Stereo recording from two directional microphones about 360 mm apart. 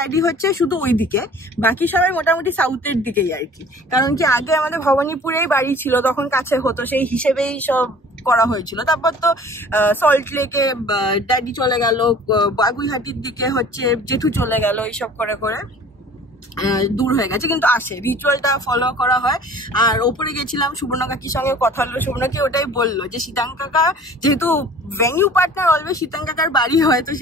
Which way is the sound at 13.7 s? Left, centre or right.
Centre.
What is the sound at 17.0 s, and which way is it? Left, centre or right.
A woman's voice, centre.